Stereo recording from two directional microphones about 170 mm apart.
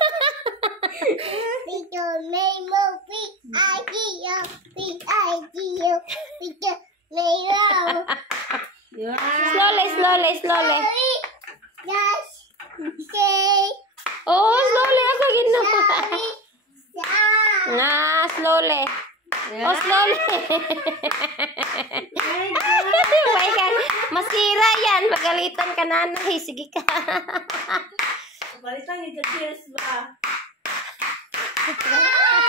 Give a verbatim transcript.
Slowly, slowly, slowly. Oh, slowly ako ginawa. Nah, slowly. Oh, slowly. Baikkan, masira yan. Pagalitan ka nanay. Sige ka. Pagalitan, ito cheers ba?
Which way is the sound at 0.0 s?
30° right (ahead or behind).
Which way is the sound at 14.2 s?
10° right (ahead or behind).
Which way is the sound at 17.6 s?
15° right (ahead or behind).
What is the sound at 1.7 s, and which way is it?
Child singing, 20° right (ahead or behind).